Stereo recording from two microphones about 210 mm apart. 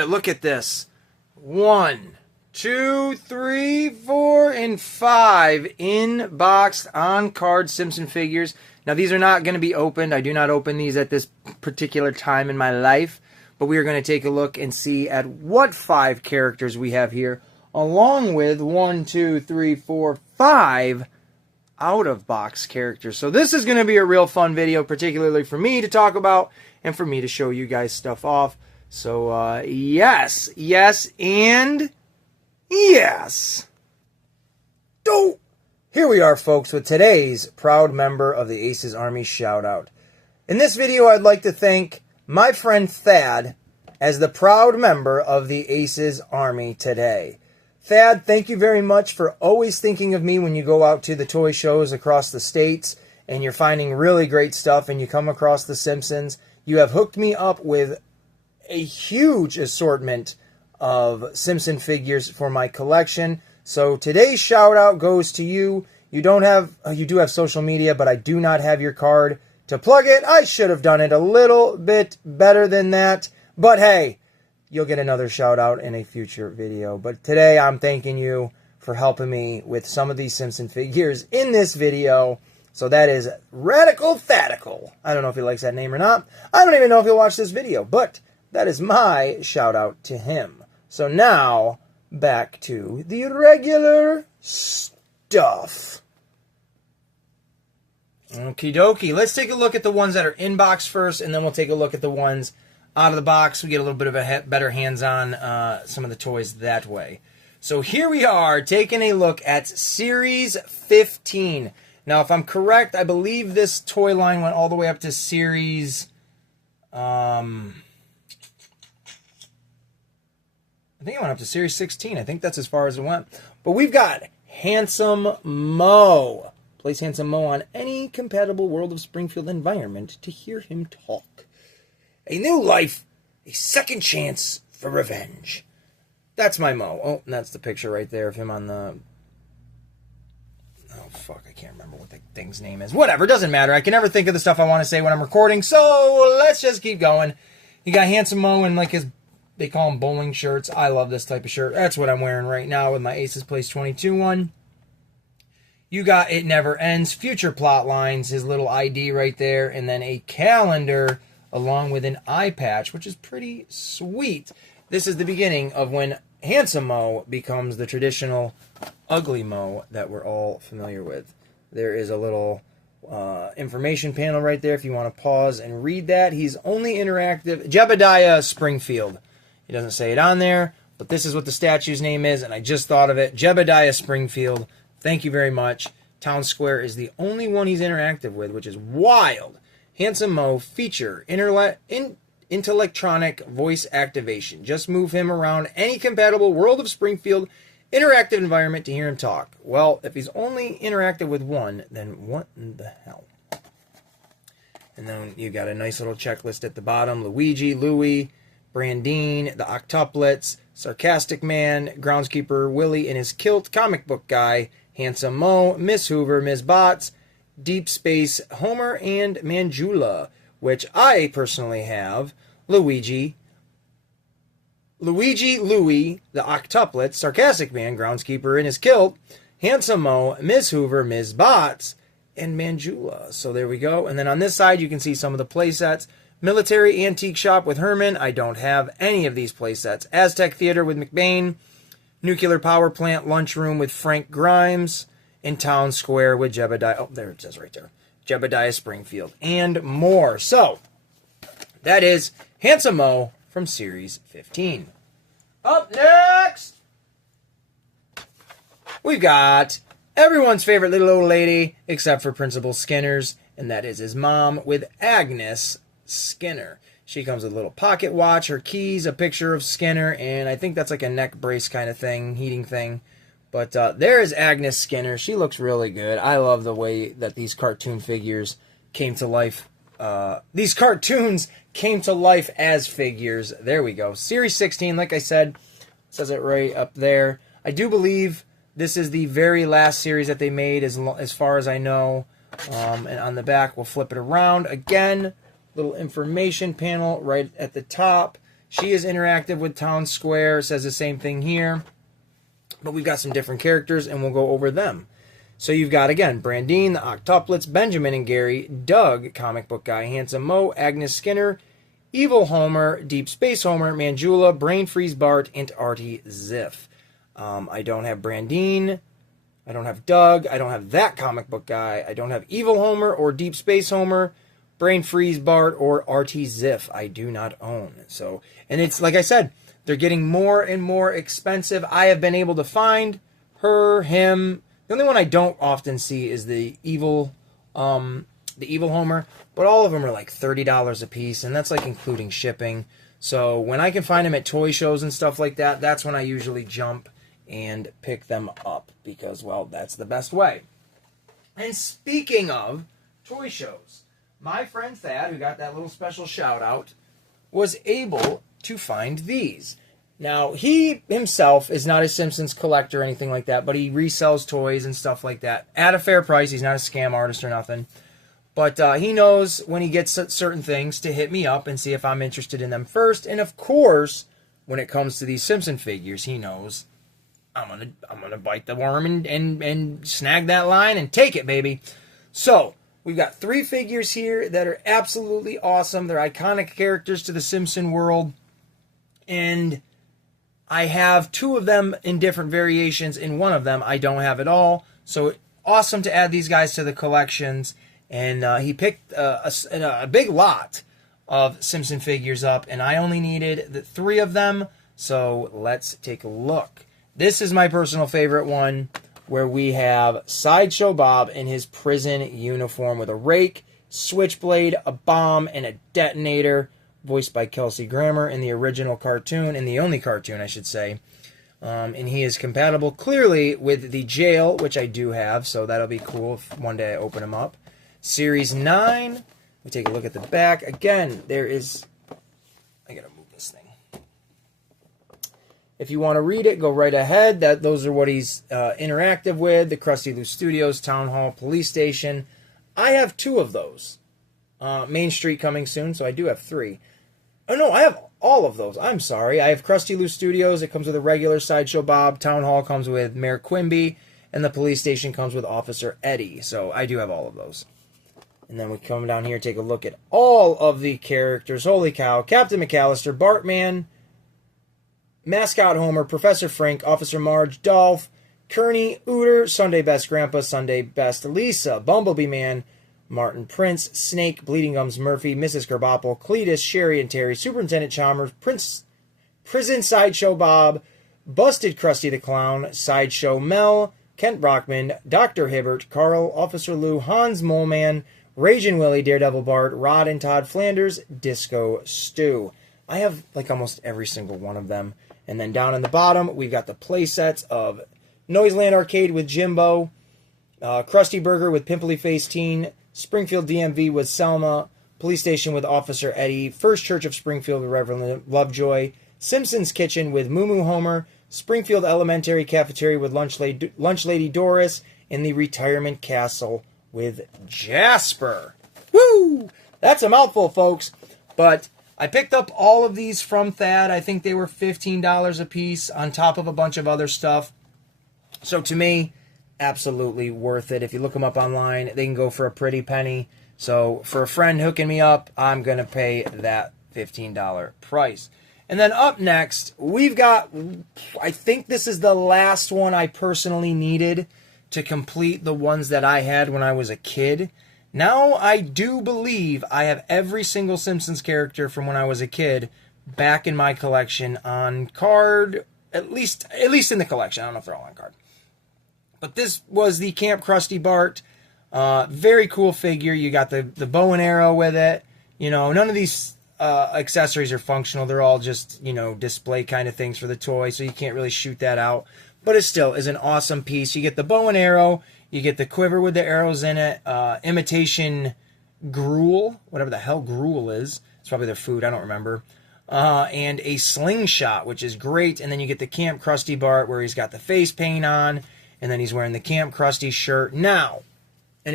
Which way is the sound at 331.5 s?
45° left (ahead or behind).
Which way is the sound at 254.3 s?
45° left (ahead or behind).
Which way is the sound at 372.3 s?
50° left (ahead or behind).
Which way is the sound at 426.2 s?
50° left (ahead or behind).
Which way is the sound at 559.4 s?
55° left (ahead or behind).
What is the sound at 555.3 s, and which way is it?
Speech, 65° left (ahead or behind).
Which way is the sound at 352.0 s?
65° left (ahead or behind).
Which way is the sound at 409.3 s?
30° left (ahead or behind).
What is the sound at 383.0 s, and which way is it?
Speech, 50° left (ahead or behind).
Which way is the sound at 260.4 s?
45° left (ahead or behind).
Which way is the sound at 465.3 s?
35° left (ahead or behind).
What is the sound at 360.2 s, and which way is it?
Speech, 30° left (ahead or behind).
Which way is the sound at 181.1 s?
55° left (ahead or behind).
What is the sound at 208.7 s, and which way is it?
Speech, 60° left (ahead or behind).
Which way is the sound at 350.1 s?
50° left (ahead or behind).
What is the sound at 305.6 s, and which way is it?
Speech, 50° left (ahead or behind).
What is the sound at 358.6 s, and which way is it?
Speech, 45° left (ahead or behind).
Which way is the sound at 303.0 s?
50° left (ahead or behind).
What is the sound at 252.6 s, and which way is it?
Speech, 50° left (ahead or behind).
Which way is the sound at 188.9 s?
65° left (ahead or behind).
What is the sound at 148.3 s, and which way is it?
Speech, 45° left (ahead or behind).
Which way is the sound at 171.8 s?
50° left (ahead or behind).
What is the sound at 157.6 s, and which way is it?
Speech, 45° left (ahead or behind).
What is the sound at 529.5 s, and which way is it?
Speech, 40° left (ahead or behind).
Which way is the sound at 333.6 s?
55° left (ahead or behind).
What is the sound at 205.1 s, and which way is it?
Speech, 50° left (ahead or behind).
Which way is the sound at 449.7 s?
35° left (ahead or behind).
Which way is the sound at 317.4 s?
50° left (ahead or behind).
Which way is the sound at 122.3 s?
50° left (ahead or behind).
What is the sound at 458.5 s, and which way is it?
Speech, 40° left (ahead or behind).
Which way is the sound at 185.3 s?
60° left (ahead or behind).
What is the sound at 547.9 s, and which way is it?
Speech, 55° left (ahead or behind).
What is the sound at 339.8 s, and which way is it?
Speech, 50° left (ahead or behind).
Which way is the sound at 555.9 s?
30° left (ahead or behind).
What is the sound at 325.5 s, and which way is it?
Speech, 55° left (ahead or behind).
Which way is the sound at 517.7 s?
55° left (ahead or behind).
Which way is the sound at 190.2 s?
55° left (ahead or behind).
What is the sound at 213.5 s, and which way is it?
Speech, 60° left (ahead or behind).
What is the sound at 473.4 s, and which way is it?
Speech, 35° left (ahead or behind).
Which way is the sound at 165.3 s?
45° left (ahead or behind).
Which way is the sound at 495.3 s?
30° left (ahead or behind).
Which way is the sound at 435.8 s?
25° left (ahead or behind).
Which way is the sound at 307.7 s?
50° left (ahead or behind).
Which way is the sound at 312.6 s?
60° left (ahead or behind).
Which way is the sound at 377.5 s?
60° left (ahead or behind).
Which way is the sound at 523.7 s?
55° left (ahead or behind).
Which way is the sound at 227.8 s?
60° left (ahead or behind).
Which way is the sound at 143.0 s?
50° left (ahead or behind).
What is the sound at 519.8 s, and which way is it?
Speech, 30° left (ahead or behind).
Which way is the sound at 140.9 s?
55° left (ahead or behind).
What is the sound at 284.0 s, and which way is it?
Speech, 50° left (ahead or behind).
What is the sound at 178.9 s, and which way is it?
Speech, 45° left (ahead or behind).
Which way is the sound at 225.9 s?
60° left (ahead or behind).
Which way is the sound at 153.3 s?
50° left (ahead or behind).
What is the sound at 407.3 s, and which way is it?
Speech, 55° left (ahead or behind).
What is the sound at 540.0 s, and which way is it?
Speech, 40° left (ahead or behind).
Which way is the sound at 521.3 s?
45° left (ahead or behind).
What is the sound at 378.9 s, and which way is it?
Speech, 60° left (ahead or behind).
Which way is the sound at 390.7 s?
55° left (ahead or behind).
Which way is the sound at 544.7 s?
55° left (ahead or behind).